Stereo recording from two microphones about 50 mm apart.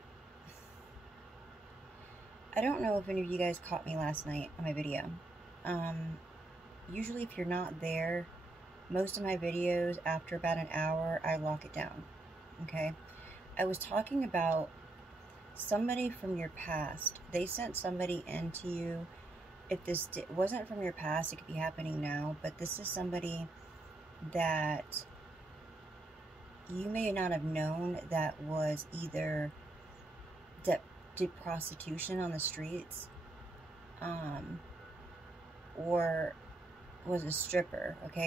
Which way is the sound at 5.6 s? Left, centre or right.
Left.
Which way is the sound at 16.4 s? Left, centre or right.
Left.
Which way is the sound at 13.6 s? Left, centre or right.
Left.